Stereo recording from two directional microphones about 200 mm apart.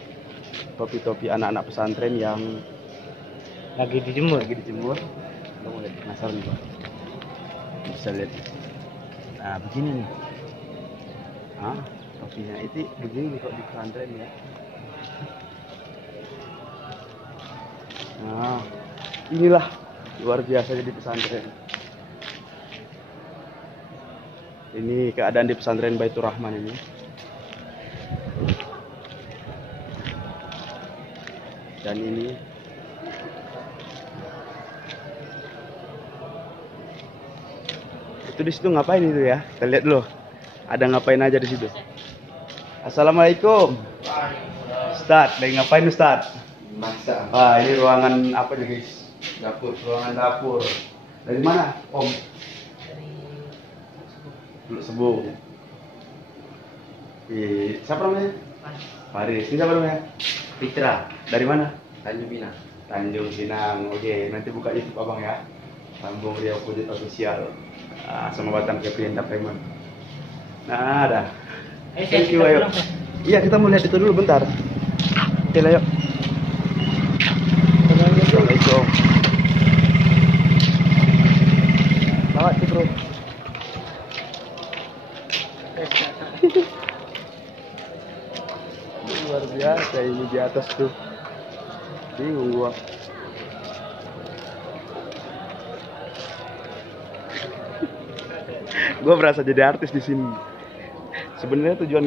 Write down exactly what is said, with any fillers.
topi-topi anak-anak pesantren yang lagi dijemur. Lagi dijemur. Kita mau lihat, penasaran nih Pak. Bisa lihat. Nah begini nih. Nah, topinya itu begini kok di pesantren ya. Nah, inilah luar biasa di pesantren. Ini keadaan di pesantren Baitur Rahman ini. Dan ini itu di situ ngapain itu ya? Kita lihat dulu. Ada ngapain aja di situ. Assalamualaikum. Ustaz, lagi ngapain Ustaz? Masak. Ah, ini ruangan apa nih guys? Dapur. Ruangan dapur. Dari mana Om? Teluk Sebung. Eh, siapa namanya? Faris. Ini siapa namanya? Fitra. Dari mana? Tanjung Pinang. Tanjung Pinang. Oke, nanti buka YouTube abang ya. Sambung Riau Pujut Official. Ah, sama Batam Kepri Entertainment. Nah, ada. Eh, thank you, ayo. Iya, kita mau lihat itu dulu bentar. Oke, lah yuk. Assalamualaikum. Selamat sih, bro. Luar biasa ini di atas tuh. Bingung gua. Gua berasa jadi artis di sini. Sebenarnya tujuan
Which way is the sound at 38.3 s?
Centre (ahead or behind).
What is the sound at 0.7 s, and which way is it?
Speech, 5° right (ahead or behind).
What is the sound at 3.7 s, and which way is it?
Speech, 45° left (ahead or behind).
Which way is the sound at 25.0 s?
10° right (ahead or behind).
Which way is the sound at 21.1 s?
20° right (ahead or behind).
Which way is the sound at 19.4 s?
25° right (ahead or behind).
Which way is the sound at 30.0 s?
5° left (ahead or behind).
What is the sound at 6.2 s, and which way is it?
Speech, 10° right (ahead or behind).